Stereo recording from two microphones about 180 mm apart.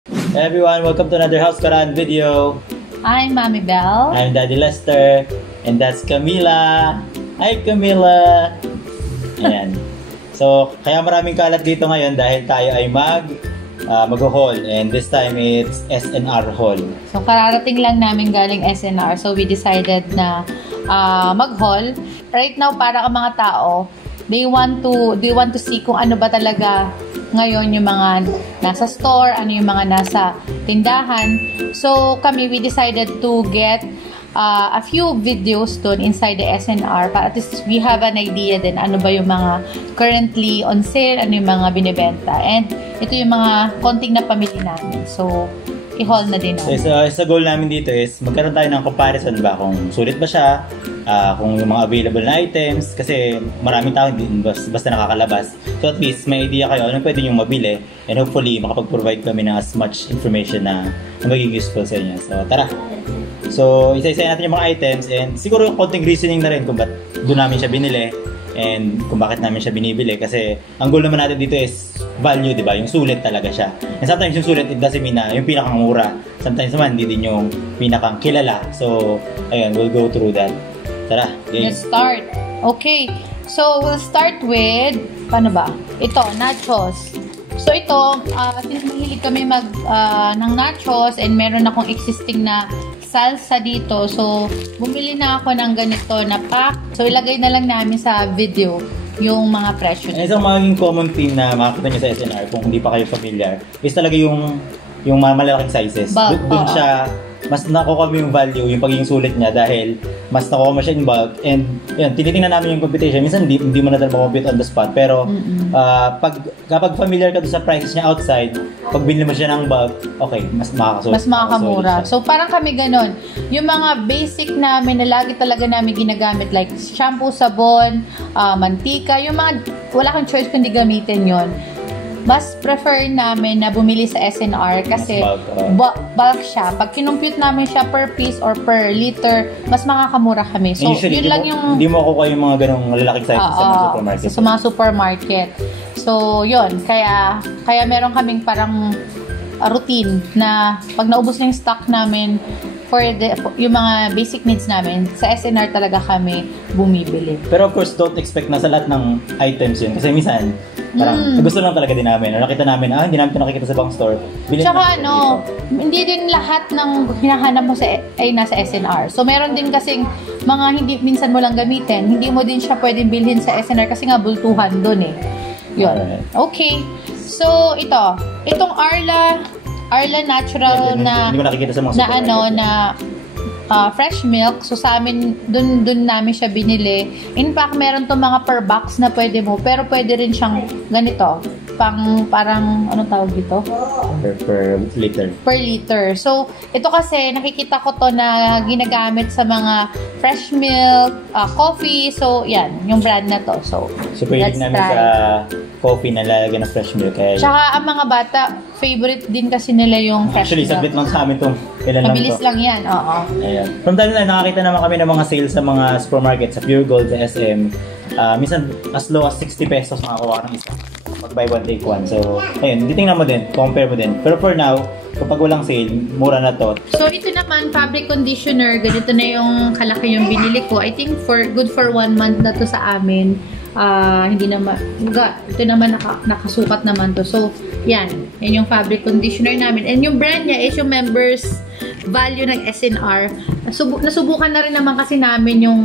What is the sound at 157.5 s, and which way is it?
A woman's voice, 25° left (ahead or behind).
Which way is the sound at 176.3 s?
25° left (ahead or behind).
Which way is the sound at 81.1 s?
35° left (ahead or behind).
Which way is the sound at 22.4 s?
20° left (ahead or behind).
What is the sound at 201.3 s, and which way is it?
Speech, 25° left (ahead or behind).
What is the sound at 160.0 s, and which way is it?
A woman's voice, 30° left (ahead or behind).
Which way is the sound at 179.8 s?
25° left (ahead or behind).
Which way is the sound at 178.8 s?
30° left (ahead or behind).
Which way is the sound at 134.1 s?
25° left (ahead or behind).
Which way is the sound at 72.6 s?
35° left (ahead or behind).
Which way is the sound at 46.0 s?
30° left (ahead or behind).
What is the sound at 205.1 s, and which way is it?
Speech, 25° left (ahead or behind).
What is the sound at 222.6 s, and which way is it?
Speech, 25° left (ahead or behind).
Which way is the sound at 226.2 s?
30° left (ahead or behind).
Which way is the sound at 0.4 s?
30° left (ahead or behind).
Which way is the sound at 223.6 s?
30° left (ahead or behind).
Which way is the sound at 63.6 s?
35° left (ahead or behind).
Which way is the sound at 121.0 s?
20° left (ahead or behind).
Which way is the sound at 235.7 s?
35° left (ahead or behind).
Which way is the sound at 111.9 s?
30° left (ahead or behind).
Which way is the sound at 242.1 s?
40° left (ahead or behind).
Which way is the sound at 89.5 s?
25° left (ahead or behind).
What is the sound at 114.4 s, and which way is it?
A woman's voice, 25° left (ahead or behind).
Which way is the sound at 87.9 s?
20° left (ahead or behind).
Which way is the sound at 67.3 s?
35° left (ahead or behind).